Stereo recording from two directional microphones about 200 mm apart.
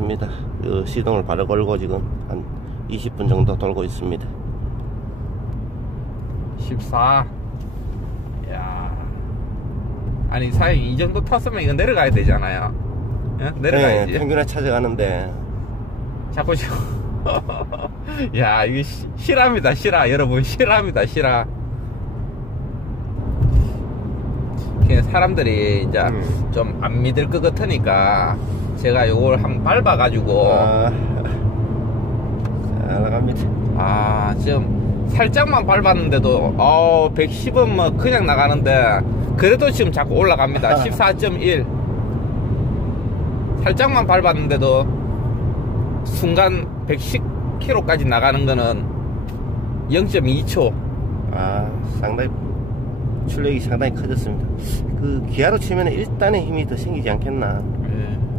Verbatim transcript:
입니다. 그 시동을 바로 걸고 지금 한 이십 분 정도 돌고 있습니다. 십사. 야, 아니 사장님 이 정도 탔으면 이거 내려가야 되잖아요. 예? 내려가야지. 네, 평균에 찾아가는데 자꾸 야, 이게 시, 실합니다. 실화 여러분, 실합니다. 실화. 사람들이 이제 음. 좀 안 믿을 것 같으니까 제가 요걸 한번 밟아 가지고 아, 잘 나갑니다. 아, 지금 살짝만 밟았는데도 어 백십은 뭐 그냥 나가는데 그래도 지금 자꾸 올라갑니다. 십사 점 일. 살짝만 밟았는데도 순간 백십 킬로미터까지 나가는 거는 영 점 이 초. 아, 상당히 출력이 상당히 커졌습니다. 그 기아로 치면 일단의 힘이 더 생기지 않겠나. 네.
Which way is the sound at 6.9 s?
50° left (ahead or behind).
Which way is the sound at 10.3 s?
50° left (ahead or behind).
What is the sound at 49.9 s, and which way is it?
Speech, 50° left (ahead or behind).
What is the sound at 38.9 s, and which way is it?
Speech, 50° left (ahead or behind).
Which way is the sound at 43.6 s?
50° left (ahead or behind).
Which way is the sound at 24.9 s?
45° left (ahead or behind).